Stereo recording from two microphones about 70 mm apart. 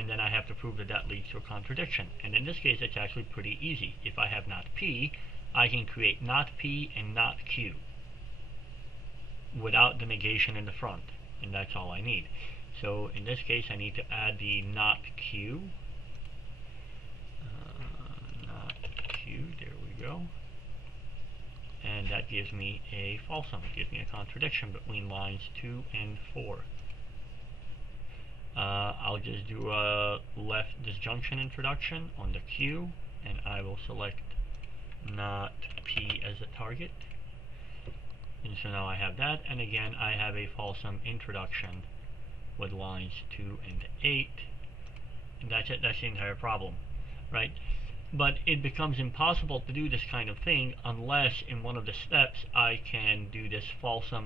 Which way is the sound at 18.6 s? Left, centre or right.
Centre.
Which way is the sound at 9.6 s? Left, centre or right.
Centre.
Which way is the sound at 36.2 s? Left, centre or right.
Centre.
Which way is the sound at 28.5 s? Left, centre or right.
Centre.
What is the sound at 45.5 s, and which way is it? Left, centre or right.
A man's voice, centre.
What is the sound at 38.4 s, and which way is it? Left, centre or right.
Speech, centre.